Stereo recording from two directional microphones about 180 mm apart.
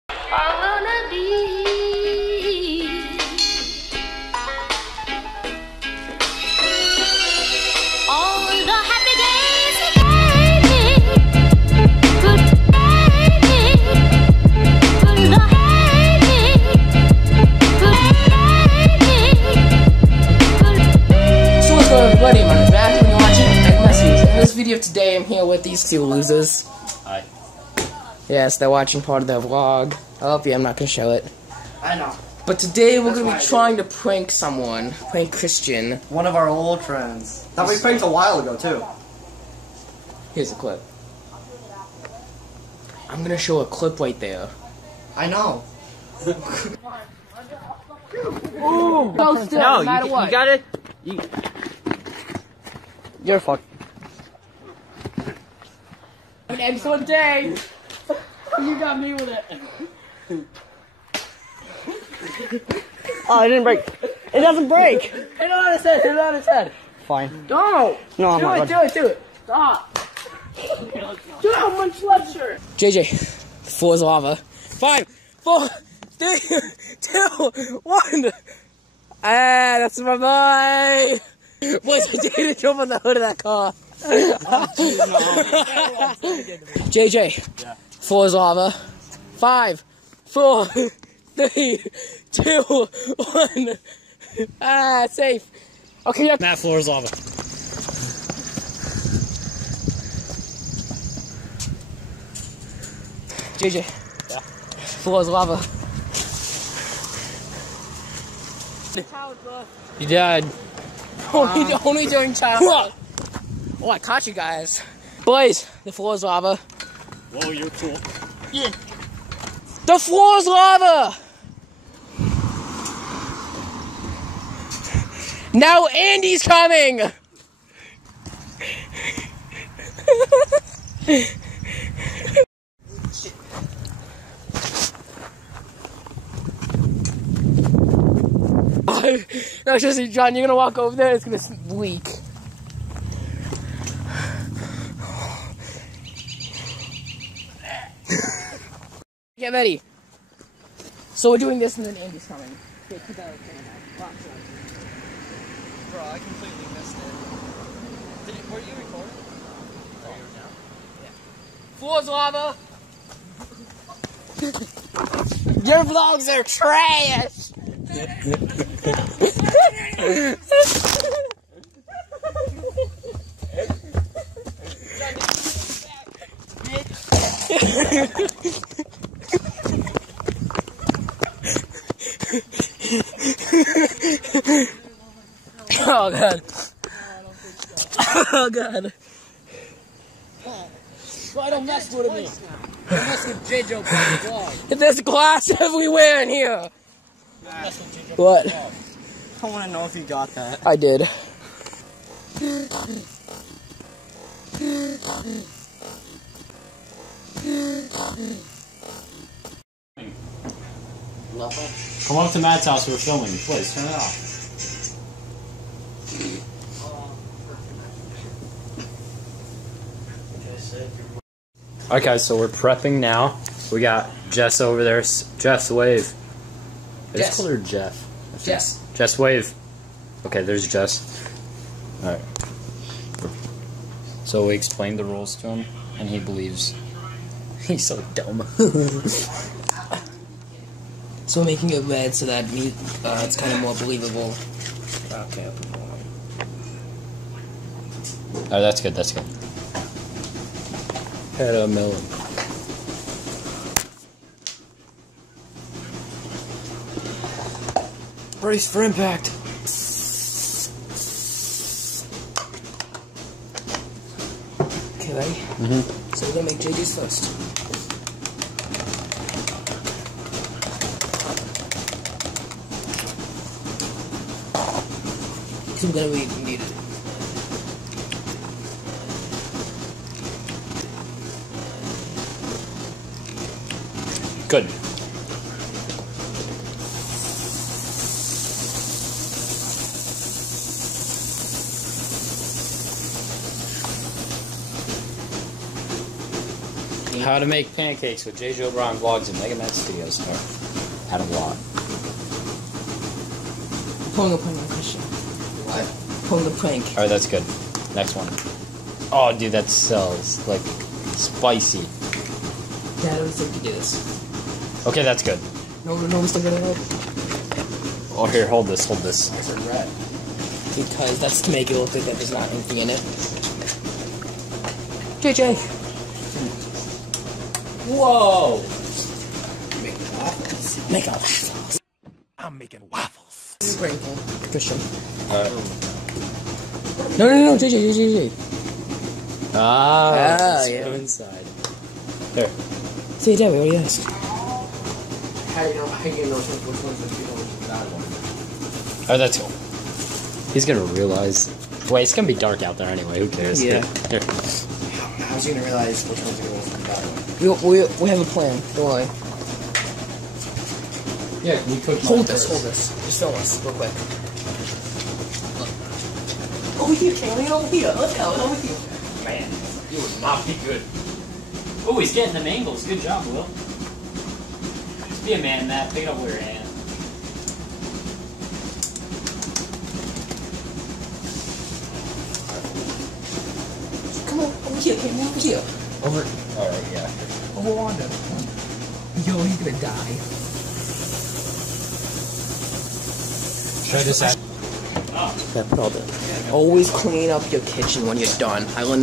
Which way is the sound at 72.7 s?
30° left (ahead or behind).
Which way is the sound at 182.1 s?
50° left (ahead or behind).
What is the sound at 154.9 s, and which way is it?
Vehicle, 55° left (ahead or behind).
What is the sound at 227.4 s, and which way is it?
Speech, 25° left (ahead or behind).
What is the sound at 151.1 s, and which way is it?
Speech, 35° left (ahead or behind).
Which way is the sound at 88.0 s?
30° left (ahead or behind).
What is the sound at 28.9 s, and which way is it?
Speech, 15° right (ahead or behind).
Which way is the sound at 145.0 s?
20° left (ahead or behind).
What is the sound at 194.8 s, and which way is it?
Speech, 10° left (ahead or behind).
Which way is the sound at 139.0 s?
45° right (ahead or behind).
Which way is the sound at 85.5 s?
40° left (ahead or behind).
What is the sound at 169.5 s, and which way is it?
Speech, 50° left (ahead or behind).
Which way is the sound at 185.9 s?
5° left (ahead or behind).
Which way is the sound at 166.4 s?
15° left (ahead or behind).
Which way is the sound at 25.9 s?
10° left (ahead or behind).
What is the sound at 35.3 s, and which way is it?
Speech, 50° left (ahead or behind).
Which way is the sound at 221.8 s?
10° left (ahead or behind).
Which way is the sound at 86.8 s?
30° left (ahead or behind).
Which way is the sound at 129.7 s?
15° right (ahead or behind).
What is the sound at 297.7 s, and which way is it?
Speech, 20° left (ahead or behind).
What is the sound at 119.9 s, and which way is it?
Speech, centre (ahead or behind).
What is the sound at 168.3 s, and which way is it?
Speech, 45° left (ahead or behind).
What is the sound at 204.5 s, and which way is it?
Music, 20° left (ahead or behind).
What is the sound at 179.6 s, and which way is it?
Clip-clop, 20° left (ahead or behind).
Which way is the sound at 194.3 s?
25° left (ahead or behind).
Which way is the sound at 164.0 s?
20° left (ahead or behind).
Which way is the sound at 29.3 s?
35° right (ahead or behind).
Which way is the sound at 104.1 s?
25° left (ahead or behind).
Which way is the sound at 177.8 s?
5° right (ahead or behind).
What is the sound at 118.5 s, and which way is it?
Speech, centre (ahead or behind).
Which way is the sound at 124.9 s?
Centre (ahead or behind).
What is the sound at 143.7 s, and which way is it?
Dog, centre (ahead or behind).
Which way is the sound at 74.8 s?
35° left (ahead or behind).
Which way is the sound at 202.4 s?
20° left (ahead or behind).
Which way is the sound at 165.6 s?
20° left (ahead or behind).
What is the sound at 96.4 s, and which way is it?
Speech, 60° left (ahead or behind).